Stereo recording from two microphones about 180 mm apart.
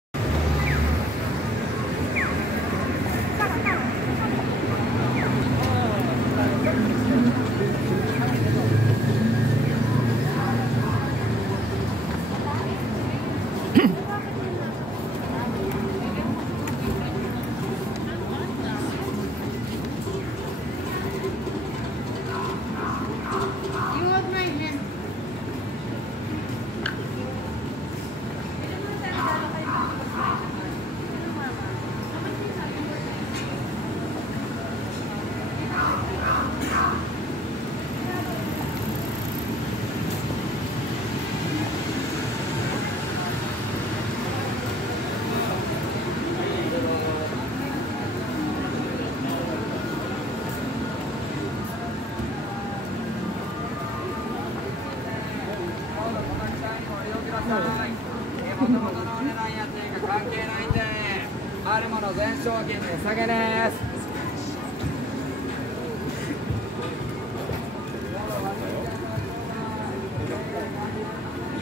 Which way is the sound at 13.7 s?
55° right (ahead or behind).